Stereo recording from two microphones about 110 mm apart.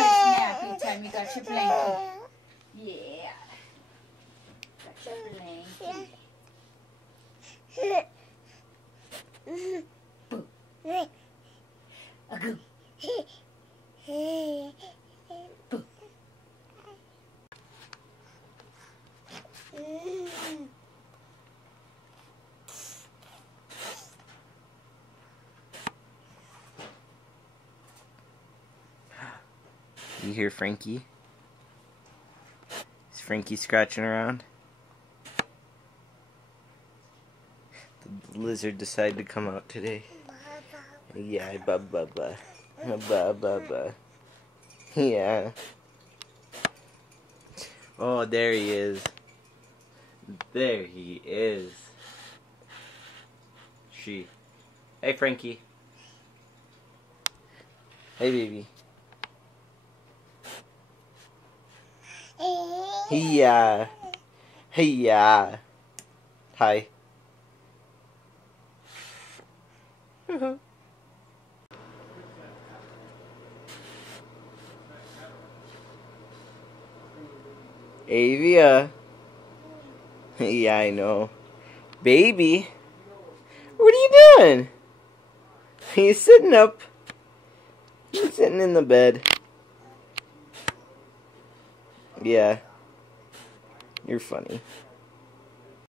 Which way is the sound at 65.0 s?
5° left (ahead or behind).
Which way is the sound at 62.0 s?
Centre (ahead or behind).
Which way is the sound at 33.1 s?
10° left (ahead or behind).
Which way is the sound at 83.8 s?
10° left (ahead or behind).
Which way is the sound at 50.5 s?
10° left (ahead or behind).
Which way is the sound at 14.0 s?
Centre (ahead or behind).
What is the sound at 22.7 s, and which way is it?
Spray, centre (ahead or behind).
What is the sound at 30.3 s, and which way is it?
Speech, 10° left (ahead or behind).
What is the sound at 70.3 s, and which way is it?
Speech, 10° left (ahead or behind).